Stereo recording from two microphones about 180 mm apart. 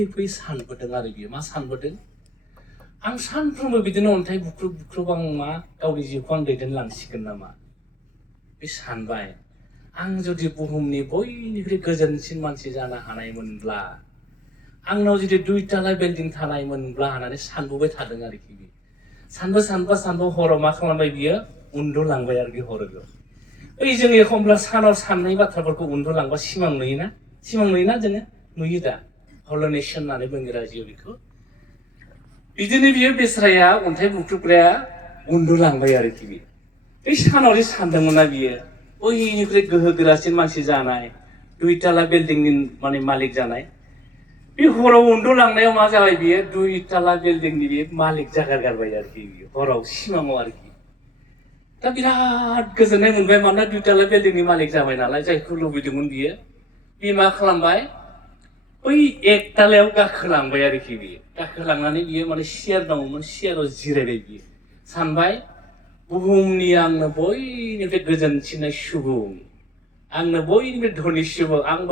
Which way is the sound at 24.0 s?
50° left (ahead or behind).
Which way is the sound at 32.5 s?
45° left (ahead or behind).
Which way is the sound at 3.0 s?
45° left (ahead or behind).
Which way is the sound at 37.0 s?
50° left (ahead or behind).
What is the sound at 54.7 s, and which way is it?
A man's voice, 55° left (ahead or behind).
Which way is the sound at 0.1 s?
45° left (ahead or behind).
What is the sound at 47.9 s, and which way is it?
A man's voice, 45° left (ahead or behind).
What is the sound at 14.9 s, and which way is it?
A man's voice, 50° left (ahead or behind).